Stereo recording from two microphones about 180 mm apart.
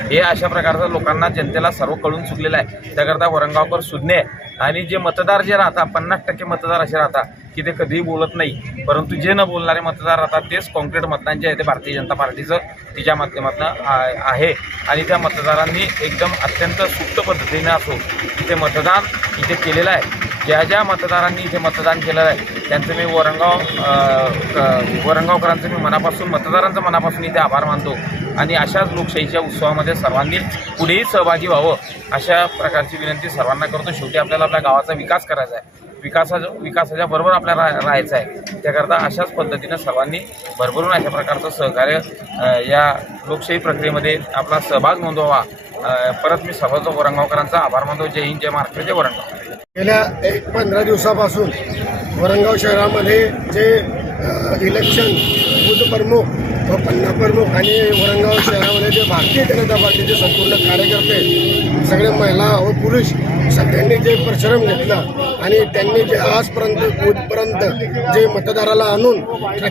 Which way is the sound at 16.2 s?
5° left (ahead or behind).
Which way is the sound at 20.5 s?
5° left (ahead or behind).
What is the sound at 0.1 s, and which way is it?
A man's voice, centre (ahead or behind).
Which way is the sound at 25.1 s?
Centre (ahead or behind).